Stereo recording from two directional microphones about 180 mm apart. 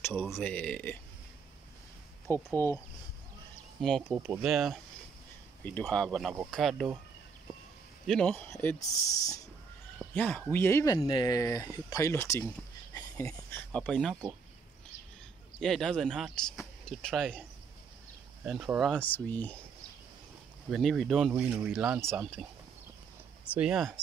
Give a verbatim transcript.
Tove. Pawpaw, more pawpaw there. We do have an avocado. You know, it's, yeah, we are even uh, piloting a pineapple. Yeah, it doesn't hurt to try. And for us, we, even if we don't win, we learn something. So yeah.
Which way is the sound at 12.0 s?
15° left (ahead or behind).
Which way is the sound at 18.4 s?
Centre (ahead or behind).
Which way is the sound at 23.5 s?
5° right (ahead or behind).